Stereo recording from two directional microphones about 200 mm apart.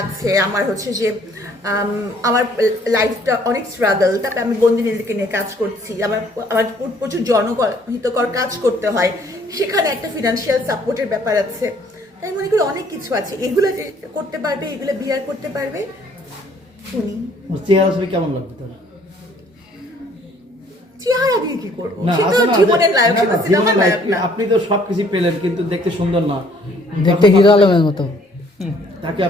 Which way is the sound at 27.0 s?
25° left (ahead or behind).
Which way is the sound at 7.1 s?
15° right (ahead or behind).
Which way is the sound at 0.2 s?
15° right (ahead or behind).